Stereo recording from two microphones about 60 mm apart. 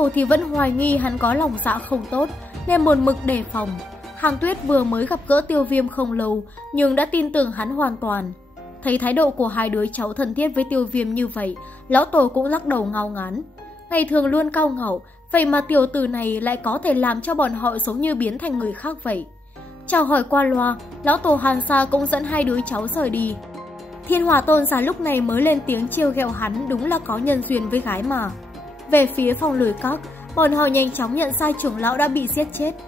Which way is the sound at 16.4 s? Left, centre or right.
Left.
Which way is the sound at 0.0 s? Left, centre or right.
Left.